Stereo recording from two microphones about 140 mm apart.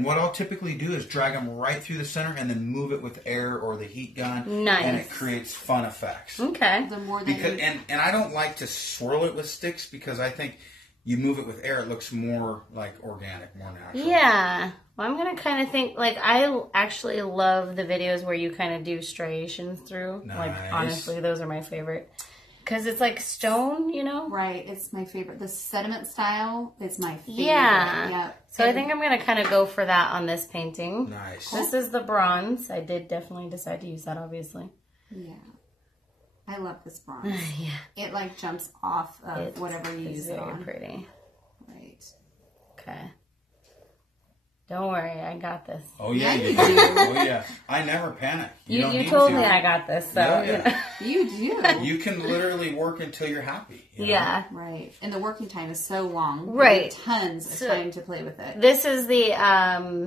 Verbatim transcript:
What I'll typically do is drag them right through the center and then move it with air or the heat gun. Nice. And it creates fun effects. Okay. The more they because, and, and I don't like to swirl it with sticks because I think you move it with air, it looks more like organic, more natural. Yeah. Well, I'm going to kind of think, like, I actually love the videos where you kind of do striations through. Nice. Like, honestly, those are my favorite. Because it's like stone, you know? Right. It's my favorite. The sediment style is my favorite. Yeah. yeah. So and I think I'm going to kind of go for that on this painting. Nice. This is the bronze. I did definitely decide to use that, obviously. Yeah. I love this bronze. Yeah. It, like, jumps off of it's, whatever you use it on. It's very pretty. Right. Okay. Don't worry, I got this. Oh, yeah, you do. Oh, yeah. I never panic. You, you, don't you need told to. me I got this, so. Yeah, yeah. You do. You can literally work until you're happy. You know? Yeah. Right. And the working time is so long. Right. Tons of so, time to play with it. This is the... Um,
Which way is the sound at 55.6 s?
Centre (ahead or behind).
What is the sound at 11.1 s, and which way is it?
Speech, 90° left.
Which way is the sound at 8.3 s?
90° left.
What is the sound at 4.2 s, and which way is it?
A woman's voice, centre (ahead or behind).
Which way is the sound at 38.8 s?
30° right (ahead or behind).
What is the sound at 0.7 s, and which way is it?
Speech, 65° left (ahead or behind).